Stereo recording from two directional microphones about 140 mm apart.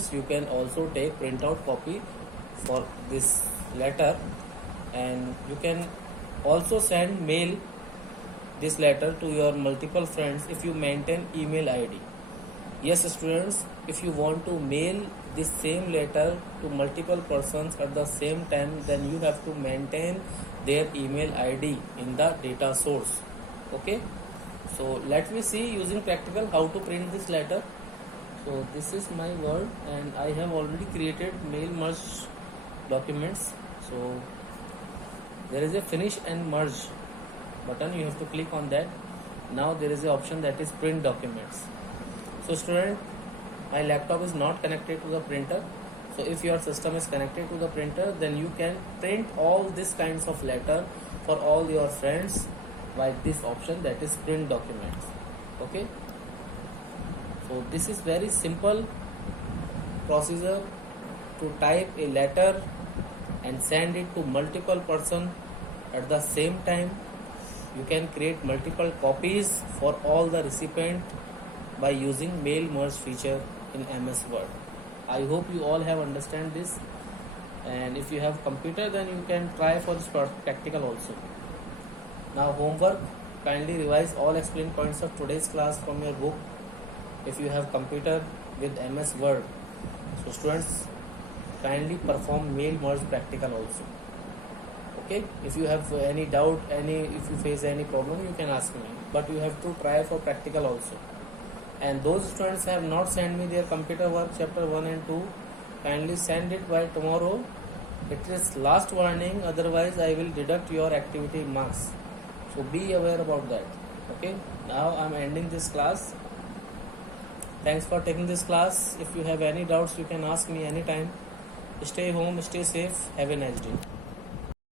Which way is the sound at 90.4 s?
65° right (ahead or behind).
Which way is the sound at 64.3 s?
90° right.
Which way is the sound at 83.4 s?
60° right (ahead or behind).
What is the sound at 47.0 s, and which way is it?
Speech, 60° right (ahead or behind).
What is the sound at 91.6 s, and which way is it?
Speech, 60° right (ahead or behind).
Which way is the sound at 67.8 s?
65° right (ahead or behind).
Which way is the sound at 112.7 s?
60° right (ahead or behind).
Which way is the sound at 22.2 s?
85° right.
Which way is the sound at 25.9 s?
55° right (ahead or behind).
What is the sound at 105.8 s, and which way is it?
Speech, 65° right (ahead or behind).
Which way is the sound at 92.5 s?
50° right (ahead or behind).